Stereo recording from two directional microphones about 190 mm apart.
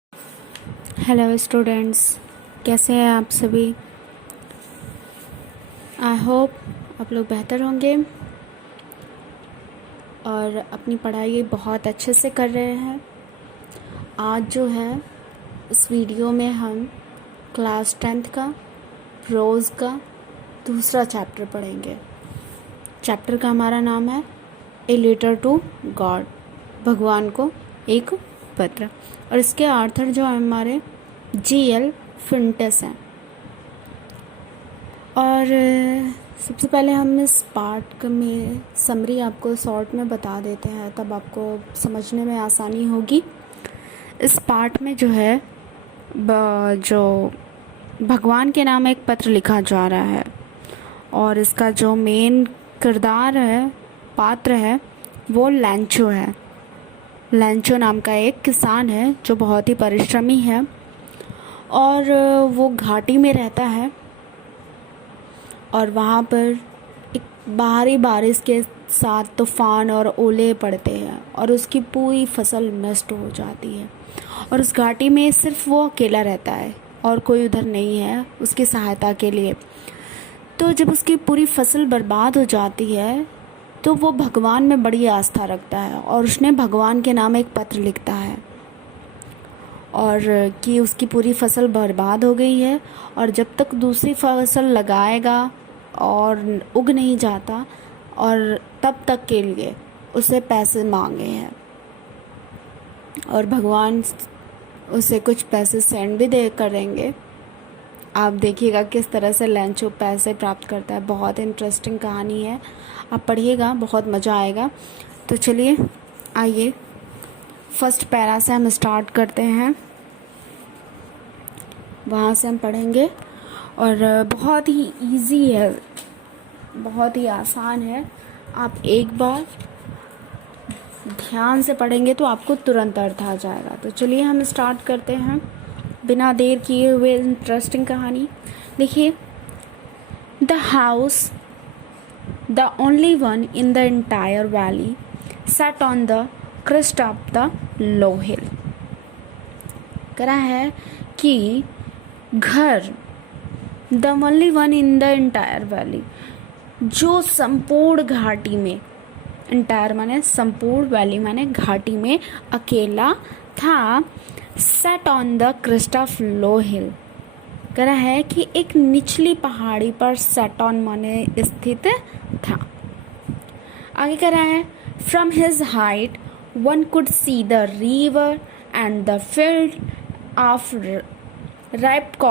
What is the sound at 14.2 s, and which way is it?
A woman's voice, 25° right (ahead or behind).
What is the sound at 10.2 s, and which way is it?
A woman's voice, 25° right (ahead or behind).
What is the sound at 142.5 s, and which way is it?
A woman's voice, 35° right (ahead or behind).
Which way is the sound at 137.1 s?
40° right (ahead or behind).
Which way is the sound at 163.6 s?
55° right (ahead or behind).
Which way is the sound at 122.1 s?
35° right (ahead or behind).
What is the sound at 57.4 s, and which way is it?
A woman's voice, 40° right (ahead or behind).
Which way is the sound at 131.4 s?
55° right (ahead or behind).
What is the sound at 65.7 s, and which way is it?
A woman's voice, 35° right (ahead or behind).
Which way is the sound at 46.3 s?
55° right (ahead or behind).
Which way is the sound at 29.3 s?
35° right (ahead or behind).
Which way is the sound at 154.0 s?
50° right (ahead or behind).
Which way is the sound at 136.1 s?
45° right (ahead or behind).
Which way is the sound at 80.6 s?
45° right (ahead or behind).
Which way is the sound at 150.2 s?
55° right (ahead or behind).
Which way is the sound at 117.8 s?
40° right (ahead or behind).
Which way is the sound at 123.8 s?
50° right (ahead or behind).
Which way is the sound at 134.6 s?
55° right (ahead or behind).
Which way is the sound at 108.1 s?
35° right (ahead or behind).